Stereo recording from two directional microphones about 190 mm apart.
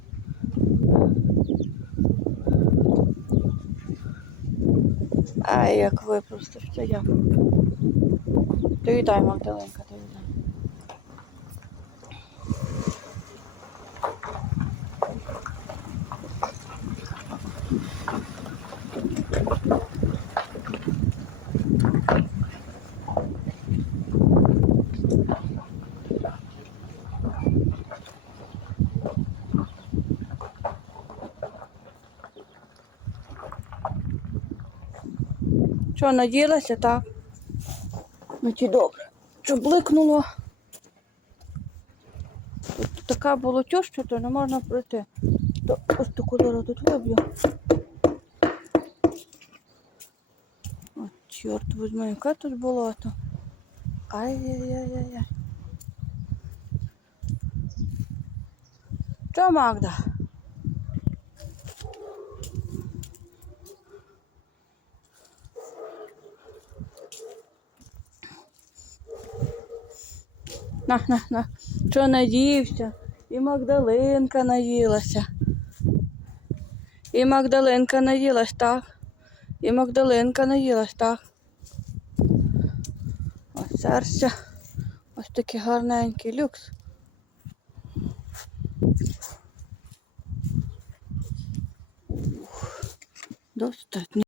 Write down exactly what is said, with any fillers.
Ай, як випростив, то як. Доїдай, Магдалинка, доїдай. Що, наділася, так? Ну ті добре. Що бликнуло. Тут така болотюща, то не можна пройти. То ось таку зараз тут виб'ю. О, чорт возьми, яке тут болото. Ай-яй-яй-яй. Що, Магда? На, на, на. Що наївся? І Магдалинка наїлася. І Магдалинка наїлась, так? І Магдалинка наїлась, так? Ось серця. Ось такий гарненький люкс. Достатньо.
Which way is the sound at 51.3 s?
5° left (ahead or behind).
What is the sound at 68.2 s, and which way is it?
Throat clearing, 15° right (ahead or behind).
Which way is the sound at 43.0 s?
5° left (ahead or behind).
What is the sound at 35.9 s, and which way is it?
Speech, 5° right (ahead or behind).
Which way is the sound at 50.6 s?
45° left (ahead or behind).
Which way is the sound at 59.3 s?
15° left (ahead or behind).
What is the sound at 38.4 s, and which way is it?
Speech, 15° right (ahead or behind).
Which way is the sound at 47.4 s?
25° left (ahead or behind).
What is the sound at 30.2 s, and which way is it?
Chicken, 30° left (ahead or behind).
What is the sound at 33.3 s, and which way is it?
Boat, 10° left (ahead or behind).